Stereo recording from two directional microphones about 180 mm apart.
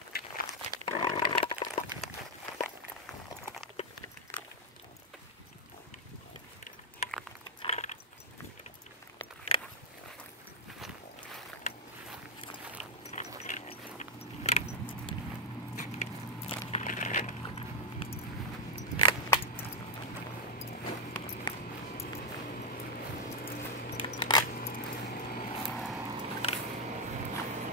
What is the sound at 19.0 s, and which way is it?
Keys jangling, 25° left (ahead or behind).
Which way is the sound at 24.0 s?
25° left (ahead or behind).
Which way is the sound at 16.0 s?
35° left (ahead or behind).